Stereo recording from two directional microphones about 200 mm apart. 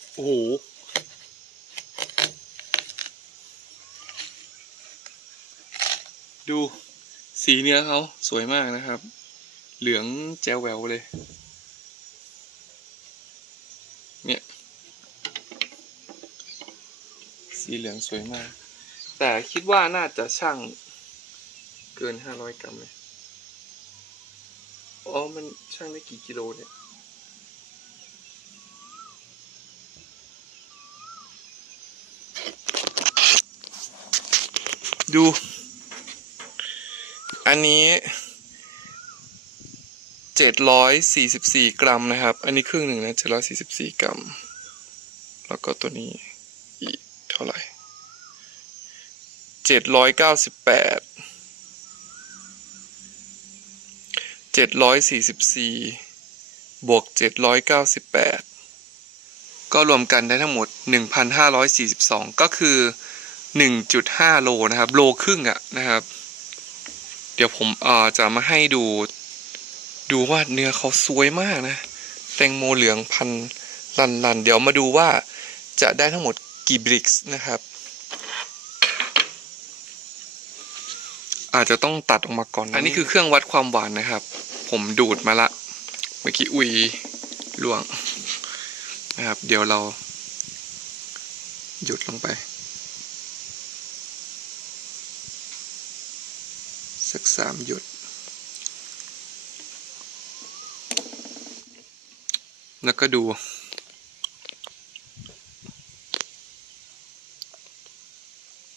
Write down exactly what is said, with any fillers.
โอ้โหดูสีเนื้อเขาสวยมากนะครับเหลืองแจ๋วแหววเลยเนี่ยสีเหลืองสวยมากแต่คิดว่าน่าจะช่างเกินห้าร้อยกรัมเลยอ๋อมันช่างได้กี่กิโลเนี่ยดูอันนี้เจ็ดร้อยสี่สิบสี่กรัมนะครับอันนี้ครึ่งหนึ่งนะเจ็ดร้อยสี่สิบสี่กรัมแล้วก็ตัวนี้อีกเท่าไหร่เจ็ดร้อยเก้าสิบแปดเจ็ดร้อยสี่สิบสี่บวกเจ็ดร้อยเก้าสิบแปดก็รวมกันได้ทั้งหมด หนึ่งพันห้าร้อยสี่สิบสอง ก็คือ หนึ่งจุดห้า โลนะครับโลครึ่งอ่ะนะครับเดี๋ยวผมเอ่อจะมาให้ดูดูว่าเนื้อเขาสวยมากนะแตงโมเหลืองพันลันลันเดี๋ยวมาดูว่าจะได้ทั้งหมดกี่บริกส์นะครับอาจจะต้องตัดออกมาก่อนอันนี้คือเครื่องวัดความหวานนะครับผมดูดมาละเมื่อกี้อุยล่วงนะครับเดี๋ยวเราหยุดลงไปสักสามหยดแล้วก็ดู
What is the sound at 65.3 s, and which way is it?
Speech, centre (ahead or behind).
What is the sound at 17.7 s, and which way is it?
Speech, 35° left (ahead or behind).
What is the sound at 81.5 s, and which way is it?
Speech, 10° right (ahead or behind).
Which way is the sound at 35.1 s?
10° right (ahead or behind).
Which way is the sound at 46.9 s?
10° right (ahead or behind).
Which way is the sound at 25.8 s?
30° left (ahead or behind).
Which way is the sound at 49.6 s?
15° right (ahead or behind).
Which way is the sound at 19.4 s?
5° left (ahead or behind).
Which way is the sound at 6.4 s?
45° left (ahead or behind).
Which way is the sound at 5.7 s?
25° left (ahead or behind).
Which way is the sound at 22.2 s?
20° left (ahead or behind).